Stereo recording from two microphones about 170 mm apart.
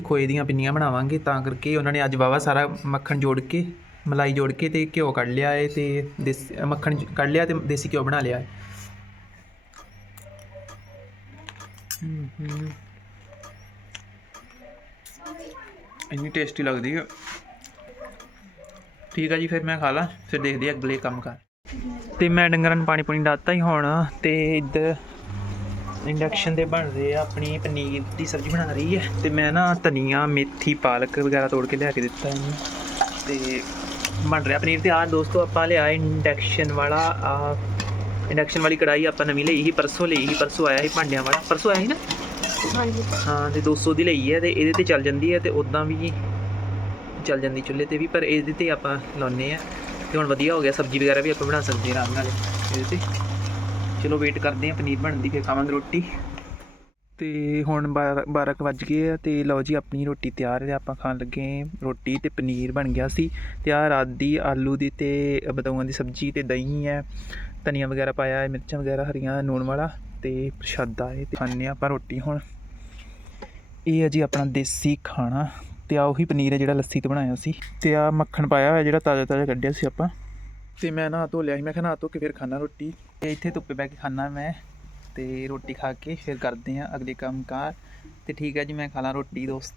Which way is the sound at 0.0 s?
Centre (ahead or behind).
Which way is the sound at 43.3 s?
5° right (ahead or behind).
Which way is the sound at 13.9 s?
5° right (ahead or behind).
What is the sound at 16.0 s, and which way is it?
Speech, 5° right (ahead or behind).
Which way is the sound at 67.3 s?
10° right (ahead or behind).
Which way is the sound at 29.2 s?
25° right (ahead or behind).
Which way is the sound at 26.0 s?
5° right (ahead or behind).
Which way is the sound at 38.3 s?
10° right (ahead or behind).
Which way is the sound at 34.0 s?
Centre (ahead or behind).